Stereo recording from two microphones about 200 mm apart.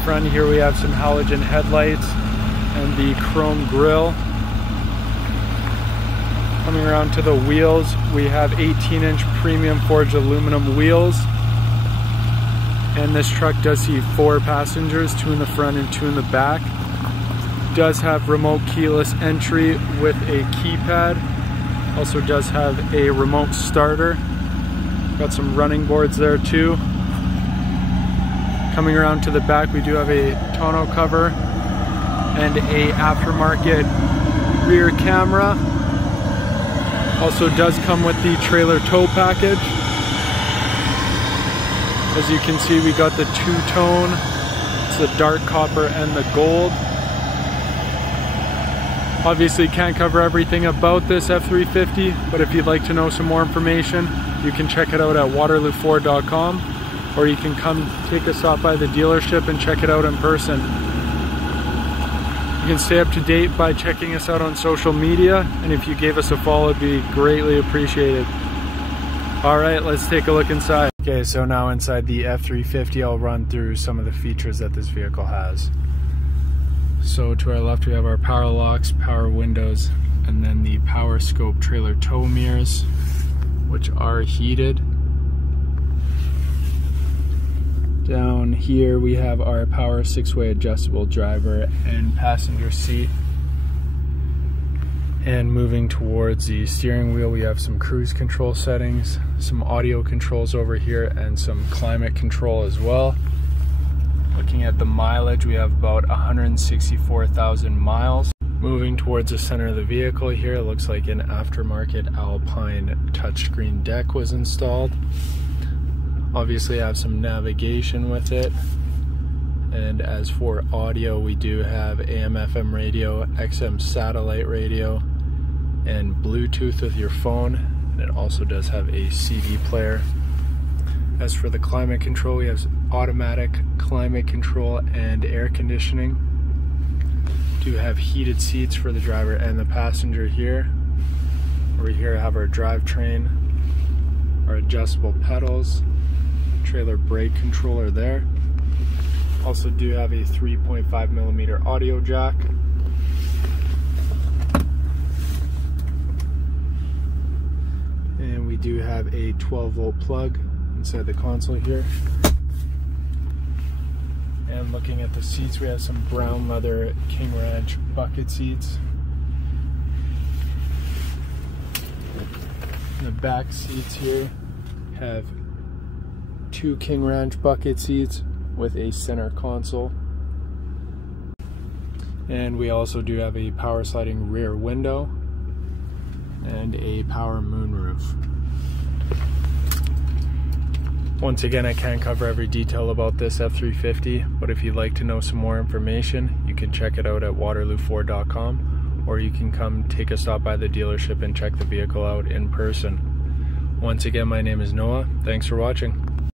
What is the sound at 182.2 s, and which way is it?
Speech, 35° left (ahead or behind).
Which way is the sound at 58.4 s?
20° left (ahead or behind).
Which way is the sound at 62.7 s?
Centre (ahead or behind).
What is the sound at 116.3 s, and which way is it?
Speech, 15° right (ahead or behind).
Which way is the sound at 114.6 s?
25° right (ahead or behind).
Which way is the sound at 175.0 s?
35° left (ahead or behind).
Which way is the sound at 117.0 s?
30° right (ahead or behind).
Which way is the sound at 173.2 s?
25° left (ahead or behind).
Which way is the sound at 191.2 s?
10° right (ahead or behind).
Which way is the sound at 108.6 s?
5° right (ahead or behind).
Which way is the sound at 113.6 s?
20° right (ahead or behind).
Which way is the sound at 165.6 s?
40° left (ahead or behind).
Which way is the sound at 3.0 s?
Centre (ahead or behind).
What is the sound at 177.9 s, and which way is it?
Speech, 30° left (ahead or behind).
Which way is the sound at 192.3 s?
25° right (ahead or behind).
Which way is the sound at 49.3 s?
Centre (ahead or behind).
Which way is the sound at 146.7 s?
5° right (ahead or behind).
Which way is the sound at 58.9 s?
10° left (ahead or behind).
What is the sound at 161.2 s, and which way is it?
Speech, 20° left (ahead or behind).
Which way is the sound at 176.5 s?
45° left (ahead or behind).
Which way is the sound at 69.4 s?
Centre (ahead or behind).